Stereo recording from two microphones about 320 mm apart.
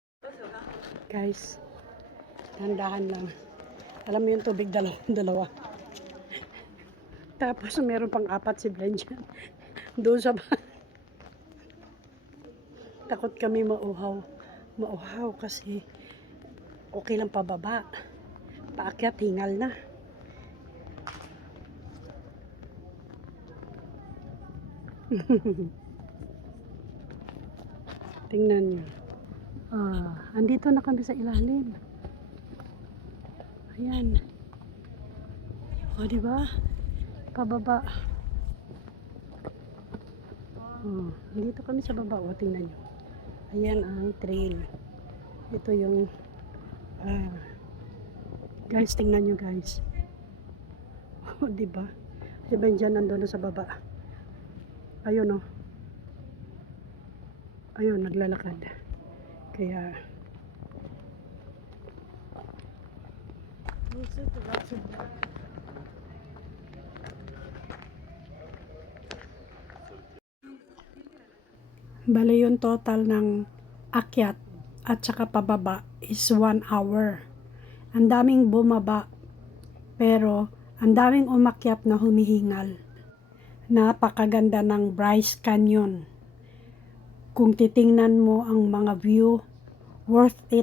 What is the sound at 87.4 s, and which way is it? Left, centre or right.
A woman's voice, centre.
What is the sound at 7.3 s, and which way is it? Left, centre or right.
A woman's voice, centre.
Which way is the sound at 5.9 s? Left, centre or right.
Centre.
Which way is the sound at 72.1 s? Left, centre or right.
Centre.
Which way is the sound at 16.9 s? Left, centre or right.
Centre.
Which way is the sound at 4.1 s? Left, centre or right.
Centre.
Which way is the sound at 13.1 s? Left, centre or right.
Centre.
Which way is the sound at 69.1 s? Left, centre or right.
Centre.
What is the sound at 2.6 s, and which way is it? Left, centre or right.
A woman's voice, centre.